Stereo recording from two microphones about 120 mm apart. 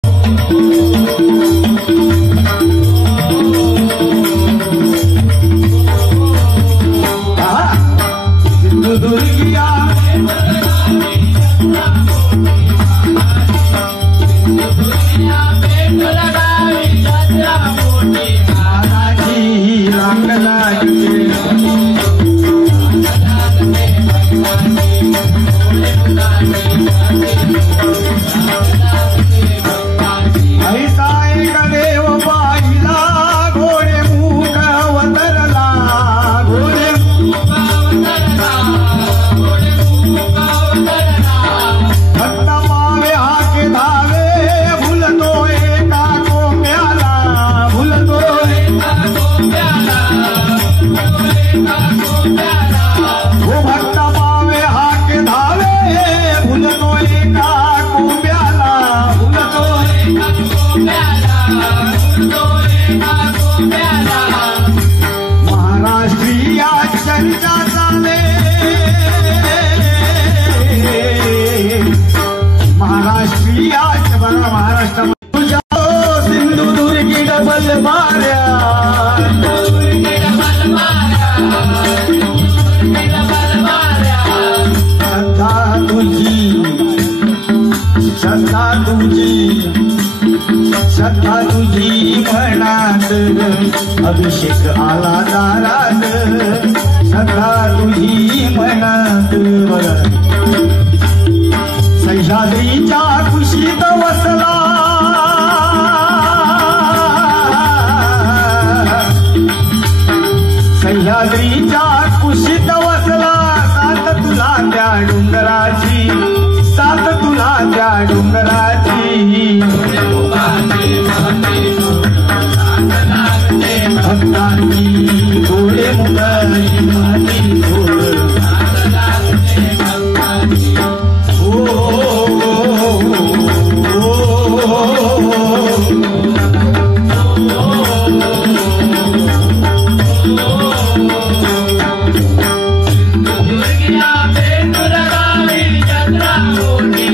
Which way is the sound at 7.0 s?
45° left (ahead or behind).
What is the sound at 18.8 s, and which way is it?
Music, 45° left (ahead or behind).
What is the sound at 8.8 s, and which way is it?
Music, 45° left (ahead or behind).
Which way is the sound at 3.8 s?
40° left (ahead or behind).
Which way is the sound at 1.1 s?
40° left (ahead or behind).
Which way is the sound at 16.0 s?
40° left (ahead or behind).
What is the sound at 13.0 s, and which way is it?
Music, 45° left (ahead or behind).